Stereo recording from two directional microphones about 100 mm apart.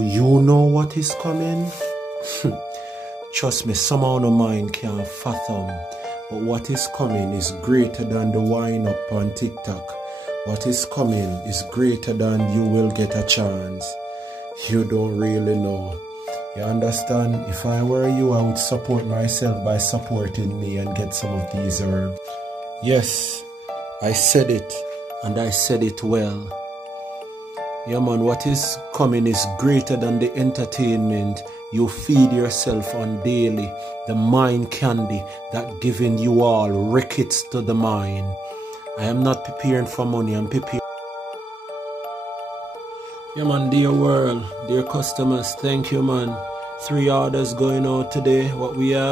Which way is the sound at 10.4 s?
30° right (ahead or behind).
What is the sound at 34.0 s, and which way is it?
Speech, 30° right (ahead or behind).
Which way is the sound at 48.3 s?
15° right (ahead or behind).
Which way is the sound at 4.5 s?
10° right (ahead or behind).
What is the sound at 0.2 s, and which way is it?
Speech, 40° right (ahead or behind).